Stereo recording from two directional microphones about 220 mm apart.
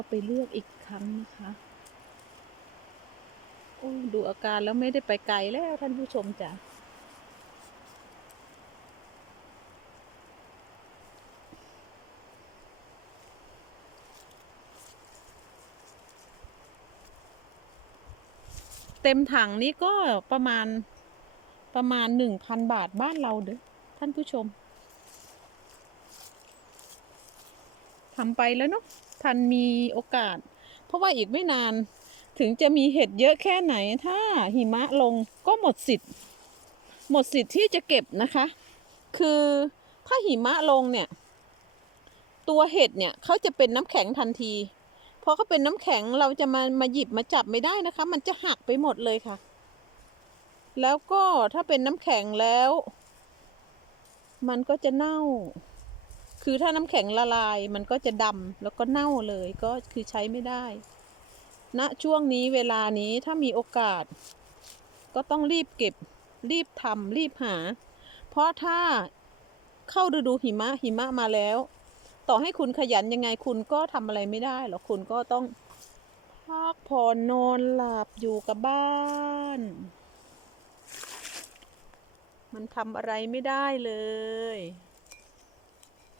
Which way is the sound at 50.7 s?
20° right (ahead or behind).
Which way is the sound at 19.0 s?
40° right (ahead or behind).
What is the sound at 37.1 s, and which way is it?
A woman's voice, 30° right (ahead or behind).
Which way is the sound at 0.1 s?
35° right (ahead or behind).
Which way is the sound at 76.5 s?
30° right (ahead or behind).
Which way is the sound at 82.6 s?
5° right (ahead or behind).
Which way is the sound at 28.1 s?
40° right (ahead or behind).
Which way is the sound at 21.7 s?
25° right (ahead or behind).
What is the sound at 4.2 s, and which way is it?
Speech, 35° right (ahead or behind).